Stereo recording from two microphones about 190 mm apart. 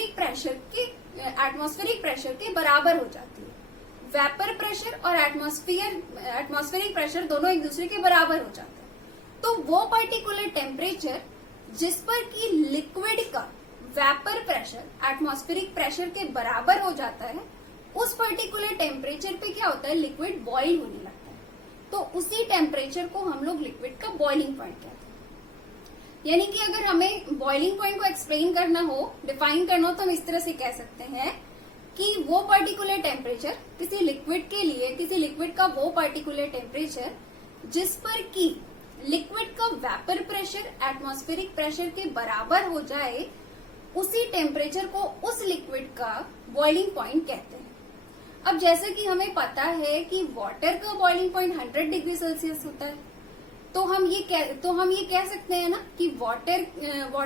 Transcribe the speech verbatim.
Pressure के atmospheric pressure के बराबर हो जाती है। वेपर प्रेशर और एटमॉस्फेयर एटमॉस्फेरिक प्रेशर दोनों एक दूसरे के बराबर हो जाते हैं। तो वो पर्टिकुलर टेम्परेचर जिस पर कि लिक्विड का वेपर प्रेशर एटमॉस्फेरिक प्रेशर के बराबर हो जाता है, उस पर्टिकुलर टेम्परेचर पे क्या होता है, लिक्विड बॉईल होने लगता है। तो उसी टेम्परेचर को हम लोग लिक्विड का बॉइलिंग पॉइंट कहते हैं। यानी कि अगर हमें बॉइलिंग पॉइंट को एक्सप्लेन करना हो, डिफाइन करना हो, तो हम इस तरह से कह सकते हैं कि वो पर्टिकुलर टेम्परेचर किसी लिक्विड के लिए, किसी लिक्विड का वो पर्टिकुलर टेम्परेचर जिस पर कि लिक्विड का वेपर प्रेशर एटमॉस्फेरिक प्रेशर के बराबर हो जाए, उसी टेम्परेचर को उस लिक्विड का बॉइलिंग पॉइंट कहते हैं। अब जैसे कि हमें पता है कि वाटर का boiling point hundred degree Celsius होता है, तो हम ये कह, तो हम ये कह सकते हैं ना कि वाटर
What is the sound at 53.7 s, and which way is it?
A woman's voice, 20° right (ahead or behind).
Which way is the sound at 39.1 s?
20° right (ahead or behind).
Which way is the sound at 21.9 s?
20° right (ahead or behind).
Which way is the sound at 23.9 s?
25° right (ahead or behind).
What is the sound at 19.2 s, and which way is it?
A woman's voice, 20° right (ahead or behind).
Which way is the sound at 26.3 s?
25° right (ahead or behind).